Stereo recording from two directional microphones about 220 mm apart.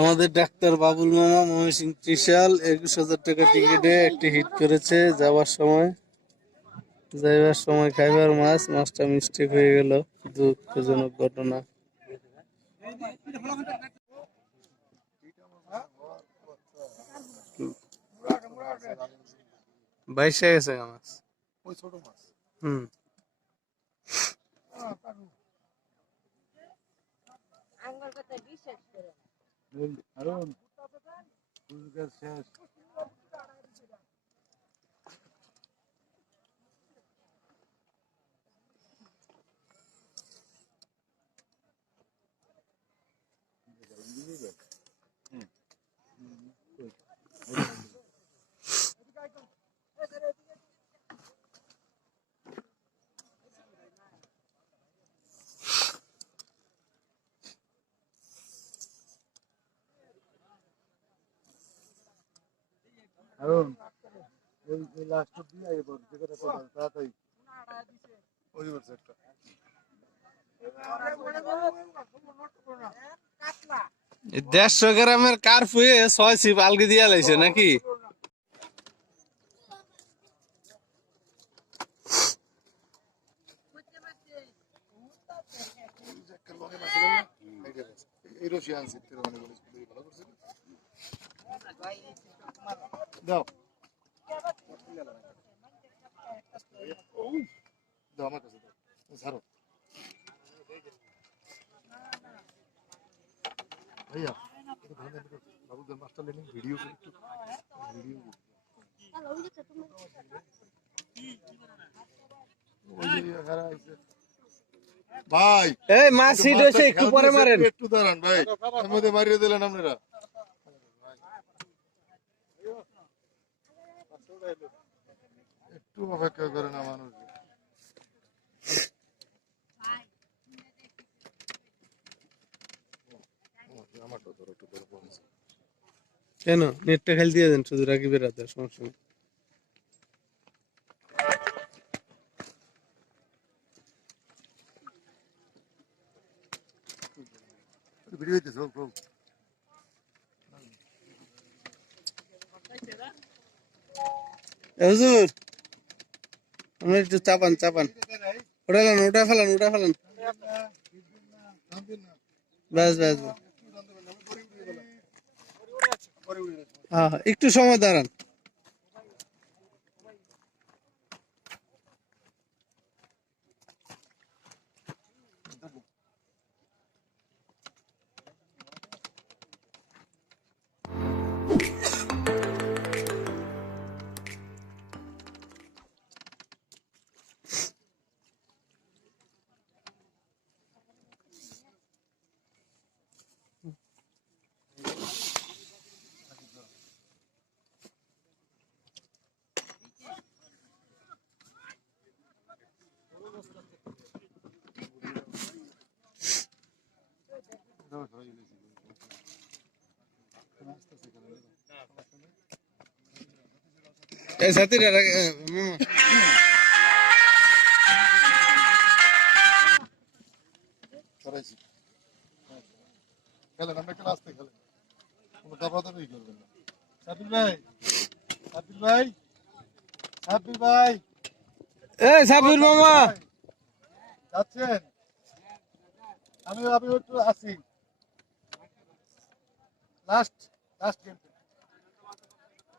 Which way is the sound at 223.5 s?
30° left (ahead or behind).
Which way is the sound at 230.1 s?
15° left (ahead or behind).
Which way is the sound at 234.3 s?
10° left (ahead or behind).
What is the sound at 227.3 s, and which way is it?
Speech, 5° left (ahead or behind).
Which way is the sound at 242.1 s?
20° left (ahead or behind).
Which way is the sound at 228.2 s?
30° left (ahead or behind).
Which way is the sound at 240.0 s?
20° left (ahead or behind).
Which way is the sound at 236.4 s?
10° left (ahead or behind).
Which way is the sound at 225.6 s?
25° left (ahead or behind).